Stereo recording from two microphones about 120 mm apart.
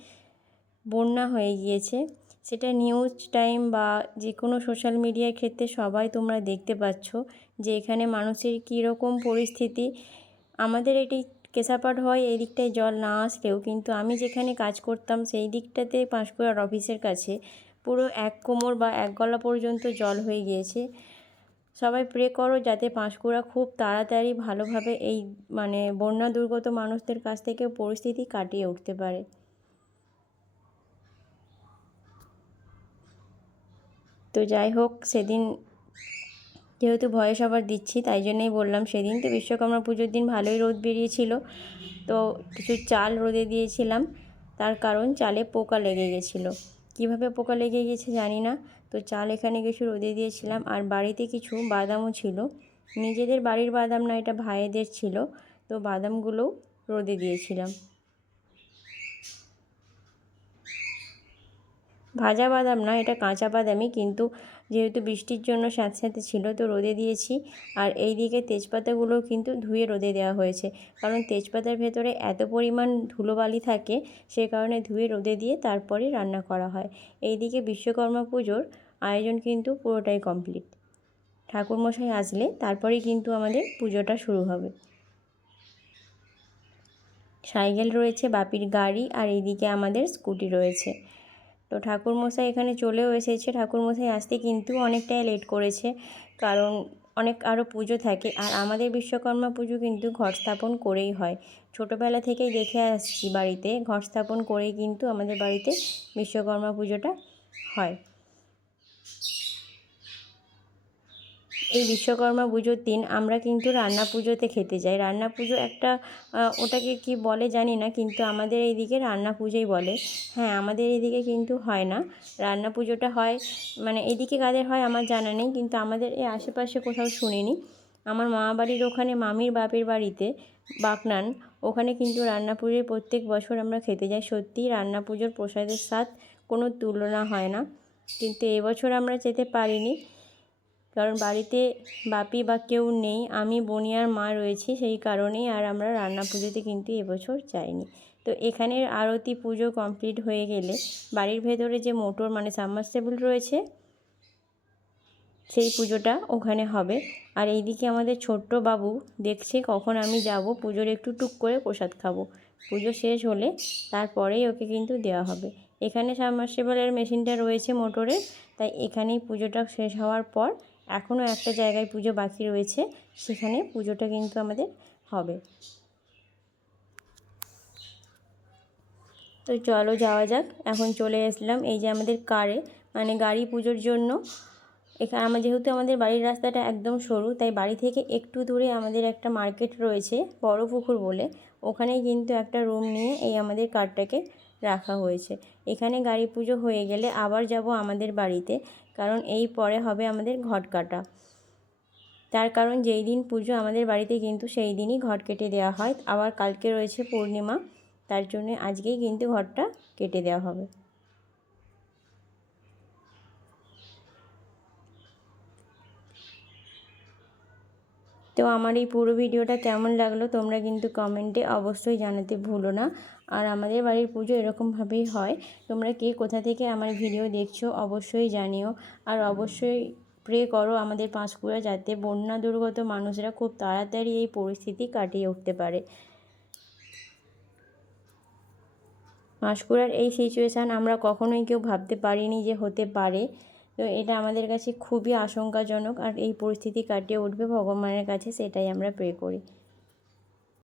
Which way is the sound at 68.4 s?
20° left (ahead or behind).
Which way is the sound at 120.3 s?
20° left (ahead or behind).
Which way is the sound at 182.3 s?
15° left (ahead or behind).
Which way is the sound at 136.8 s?
15° left (ahead or behind).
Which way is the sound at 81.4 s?
15° left (ahead or behind).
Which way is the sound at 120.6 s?
15° left (ahead or behind).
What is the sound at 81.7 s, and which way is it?
Speech, 15° left (ahead or behind).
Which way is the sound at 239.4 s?
15° left (ahead or behind).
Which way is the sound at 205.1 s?
20° left (ahead or behind).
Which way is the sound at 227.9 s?
25° left (ahead or behind).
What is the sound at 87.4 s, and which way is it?
Speech, 15° left (ahead or behind).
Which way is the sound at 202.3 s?
15° left (ahead or behind).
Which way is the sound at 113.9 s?
15° left (ahead or behind).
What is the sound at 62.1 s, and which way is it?
A woman's voice, 20° left (ahead or behind).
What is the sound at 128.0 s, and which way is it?
Speech, 5° left (ahead or behind).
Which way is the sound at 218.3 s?
20° left (ahead or behind).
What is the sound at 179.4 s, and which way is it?
Speech, 15° left (ahead or behind).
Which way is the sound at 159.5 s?
15° left (ahead or behind).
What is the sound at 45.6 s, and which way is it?
A woman's voice, 15° left (ahead or behind).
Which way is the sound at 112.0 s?
10° left (ahead or behind).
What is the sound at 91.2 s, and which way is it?
Speech, 20° left (ahead or behind).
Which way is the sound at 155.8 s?
10° left (ahead or behind).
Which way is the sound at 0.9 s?
10° left (ahead or behind).